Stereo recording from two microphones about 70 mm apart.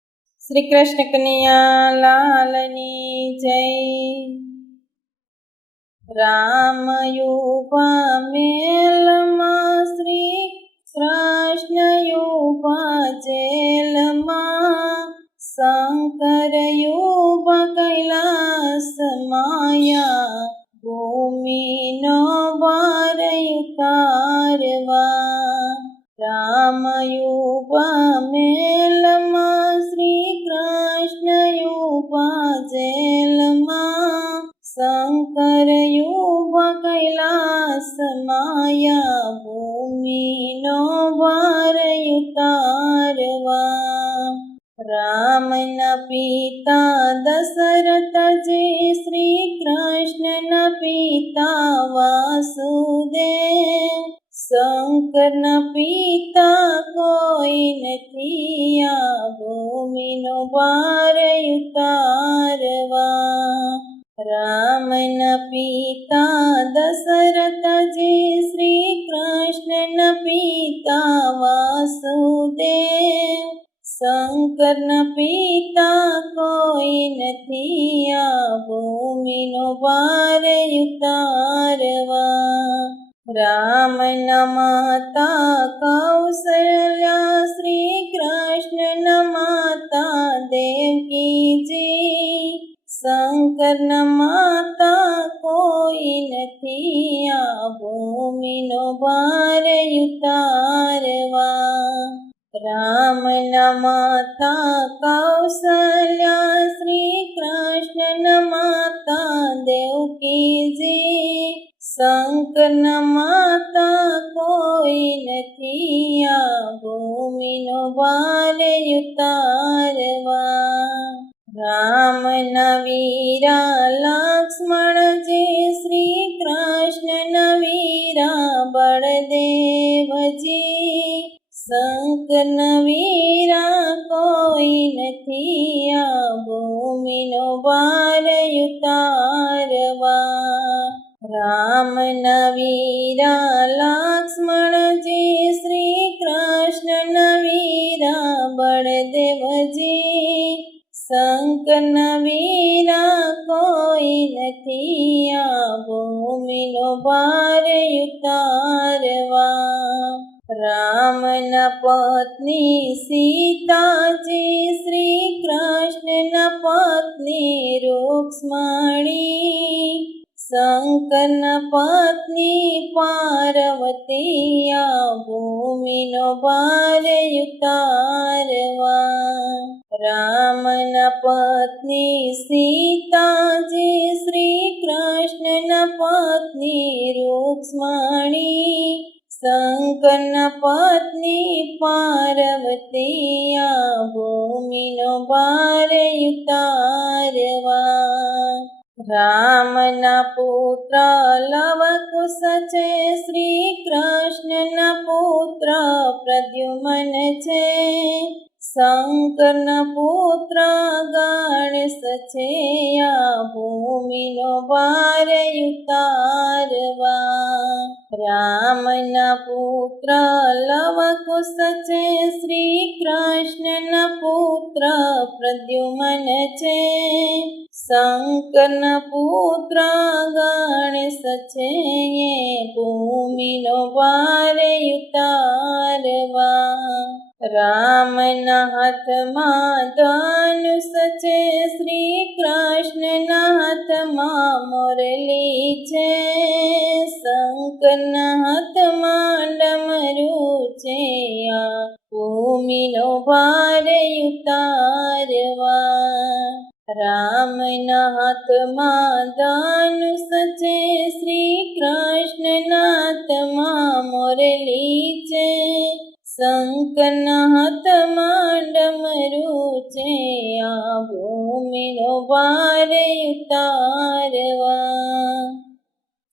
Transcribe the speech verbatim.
શ્રી કૃષ્ણ કનૈયા લાલની જય। રામયુપમેલમાં શ્રી કૃષ્ણયુપજેલમાં શંકરયુપ કૈલાસમાયા ભૂમિનો ભાર ઉતારવા। રામયુપમેલમાં શ્રી કૃષ્ણયુપજેલમાં શંકરયુપ કૈલાસમાયા ભૂમિનો ભાર ઉતારવા। રામના પિતા દશરથજી શ્રી કૃષ્ણના પિતા વાસુદેવ શંકરના પિતા કોઈ નથી આ ભૂમિનો ભાર ઉતારવા। રામના પિતા દશરથજી શ્રી કૃષ્ણના પિતા વાસુદેવ શંકરના પિતા કોઈ નથી આ ભૂમિનો ભાર ઉતારવા। રામના માતા કૌશલ્યા શ્રી કૃષ્ણના માતા દેવકીજી શંકરના માતા કોઈ નથી આ ભૂમિનો ભાર ઉતારવા। રામના માતા કૌશલ્યા શ્રી કૃષ્ણના માતા દેવકીજી શંકરના માતા કોઈ નથી આ ભૂમિનો ભાર ઉતારવા। રામના વીરા લક્ષ્મણજી શ્રી કૃષ્ણના વીરા બળદેવજી શંકરના વીરા કોઈ નથી આ ભૂમિનો ભાર ઉતારવા। રામના વીરા લક્ષ્મણજી શ્રી કૃષ્ણના વીરા બળદેવજી શંકરના વીરા કોઈ નથી આ ભૂમિનો ભાર ઉતારવા। રામના પત્ની સીતાજી શ્રી કૃષ્ણના પત્ની રૂક્ષ્મણી શંકરના પત્ની પાર્વતી આ ભૂમિનો ભાર ઉતારવા। રામના પત્ની સીતાજી શ્રી કૃષ્ણના પત્ની રૂક્ષ્મણી શંકરના પત્ની પાર્વતી આ ભૂમિનો ભાર ઉતારવા। રામના પુત્ર લવકુશ છે શ્રી કૃષ્ણના પુત્ર પ્રદ્યુમન છે શંકરના પુત્ર ગણેશ છે આ ભૂમિનો ભાર ઉતારવા। રામના પુત્ર લવકુશ છે શ્રી કૃષ્ણના પુત્ર પ્રદ્યુમન છે શંકરના પુત્ર ગણેશ છે એ ભૂમિનો ભાર ઉતારવા। રામના હાથમાં ધનુષ છે શ્રી કૃષ્ણના હાથમાં મોરલી છે શંકરના હાથમાં ડમરું છે આ ભૂમિનો ભાર ઉતારવા। રામના હાથમાં ધનુષ છે શ્રી કૃષ્ણના હાથમાં મોરલી છે શંકરના હાથમાં ડમરું છે આ ભૂમિનો ભાર ઉતારવા।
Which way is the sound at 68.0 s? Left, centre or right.
Left.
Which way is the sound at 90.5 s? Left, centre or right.
Left.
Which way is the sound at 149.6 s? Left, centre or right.
Left.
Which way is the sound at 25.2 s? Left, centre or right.
Left.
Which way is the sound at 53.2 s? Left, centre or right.
Left.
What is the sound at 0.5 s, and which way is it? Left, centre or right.
Music, right.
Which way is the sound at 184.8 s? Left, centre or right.
Right.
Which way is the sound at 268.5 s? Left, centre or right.
Right.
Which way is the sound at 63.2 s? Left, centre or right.
Right.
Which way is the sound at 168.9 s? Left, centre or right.
Left.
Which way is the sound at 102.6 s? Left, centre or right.
Right.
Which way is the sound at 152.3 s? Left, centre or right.
Left.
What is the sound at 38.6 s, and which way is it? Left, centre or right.
Female singing, left.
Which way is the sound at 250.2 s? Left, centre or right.
Right.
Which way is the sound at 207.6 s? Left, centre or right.
Left.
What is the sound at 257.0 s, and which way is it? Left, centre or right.
Music, right.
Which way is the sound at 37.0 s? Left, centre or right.
Right.